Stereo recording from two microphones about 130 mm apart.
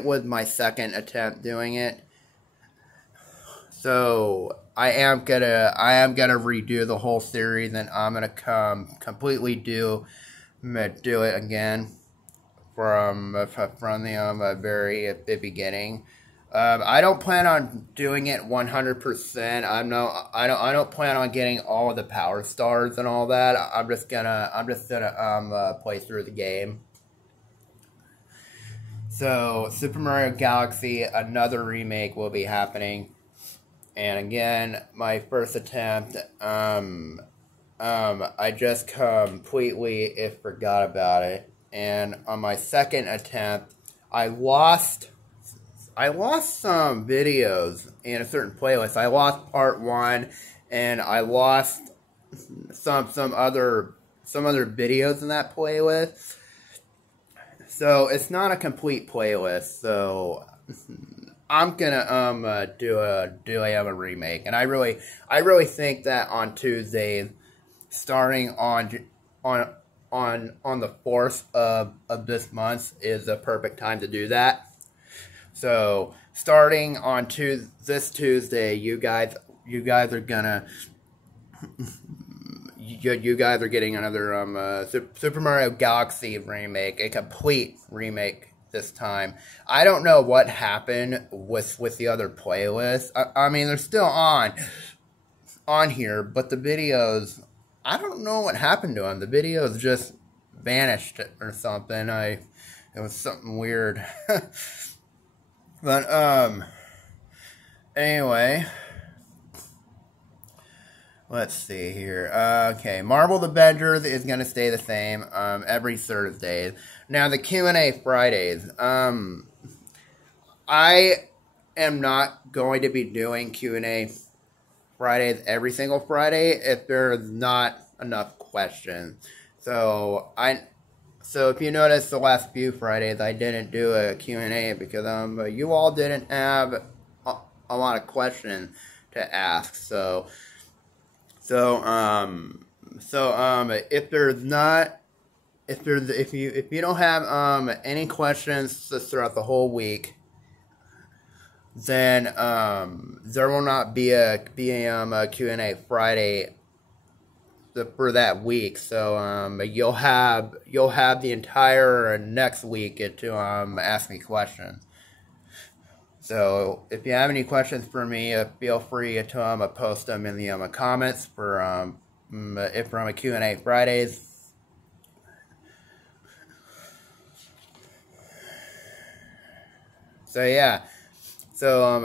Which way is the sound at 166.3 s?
Centre (ahead or behind).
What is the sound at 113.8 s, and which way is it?
Speech, 15° left (ahead or behind).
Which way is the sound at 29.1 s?
15° left (ahead or behind).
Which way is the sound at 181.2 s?
20° left (ahead or behind).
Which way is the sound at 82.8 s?
5° left (ahead or behind).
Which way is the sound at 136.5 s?
5° left (ahead or behind).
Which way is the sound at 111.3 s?
10° left (ahead or behind).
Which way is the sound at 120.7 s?
5° left (ahead or behind).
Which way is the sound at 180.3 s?
15° left (ahead or behind).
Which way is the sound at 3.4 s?
5° left (ahead or behind).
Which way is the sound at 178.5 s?
25° left (ahead or behind).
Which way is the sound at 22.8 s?
10° left (ahead or behind).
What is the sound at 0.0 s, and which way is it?
Speech, 10° left (ahead or behind).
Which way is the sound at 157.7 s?
5° left (ahead or behind).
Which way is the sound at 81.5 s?
15° left (ahead or behind).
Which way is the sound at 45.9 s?
15° left (ahead or behind).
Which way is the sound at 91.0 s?
5° left (ahead or behind).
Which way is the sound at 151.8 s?
15° left (ahead or behind).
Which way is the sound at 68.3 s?
15° left (ahead or behind).